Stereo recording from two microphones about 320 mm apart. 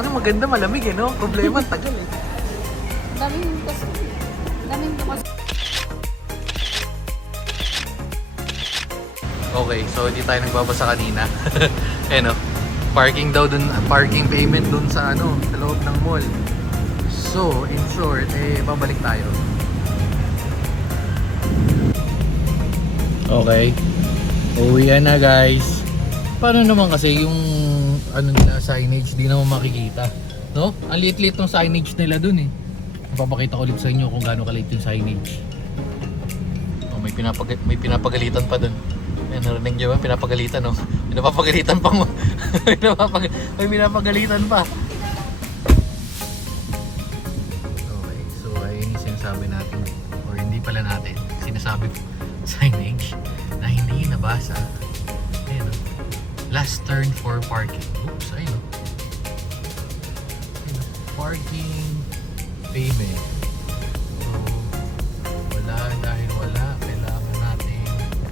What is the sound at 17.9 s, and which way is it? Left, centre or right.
Speech, centre.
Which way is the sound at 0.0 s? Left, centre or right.
Centre.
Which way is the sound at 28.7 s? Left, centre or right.
Centre.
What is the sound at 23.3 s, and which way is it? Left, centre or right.
Speech, left.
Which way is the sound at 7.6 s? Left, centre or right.
Centre.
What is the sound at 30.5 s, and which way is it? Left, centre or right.
Speech, centre.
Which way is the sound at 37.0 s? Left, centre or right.
Centre.